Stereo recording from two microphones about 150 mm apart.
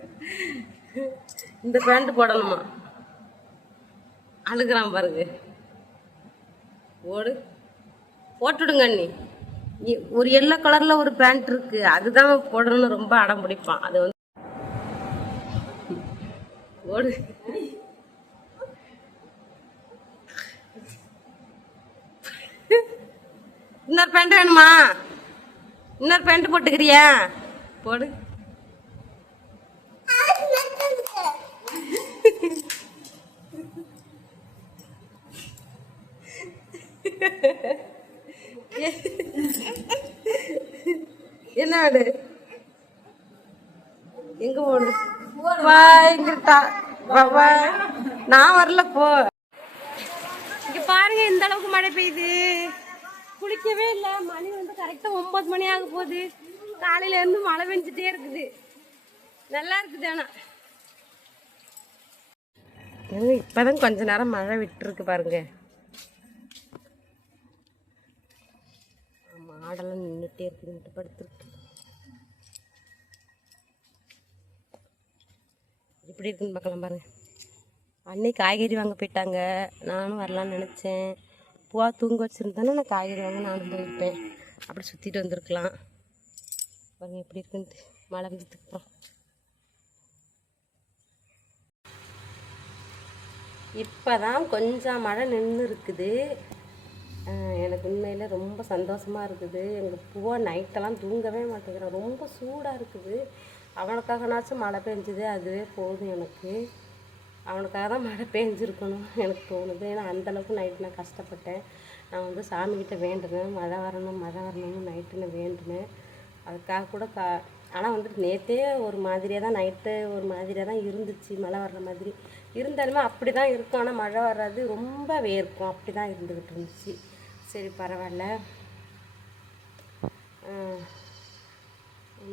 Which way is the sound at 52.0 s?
20° right (ahead or behind).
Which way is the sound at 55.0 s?
20° right (ahead or behind).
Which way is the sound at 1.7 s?
10° right (ahead or behind).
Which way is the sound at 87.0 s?
Centre (ahead or behind).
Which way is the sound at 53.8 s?
40° right (ahead or behind).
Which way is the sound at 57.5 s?
10° right (ahead or behind).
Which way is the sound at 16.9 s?
Centre (ahead or behind).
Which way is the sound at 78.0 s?
20° right (ahead or behind).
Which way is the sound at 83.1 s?
80° right.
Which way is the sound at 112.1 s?
5° left (ahead or behind).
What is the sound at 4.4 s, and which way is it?
A woman's voice, 5° right (ahead or behind).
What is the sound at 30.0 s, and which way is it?
Children playing, 75° right (ahead or behind).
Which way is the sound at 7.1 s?
5° right (ahead or behind).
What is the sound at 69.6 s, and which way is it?
Speech, 5° left (ahead or behind).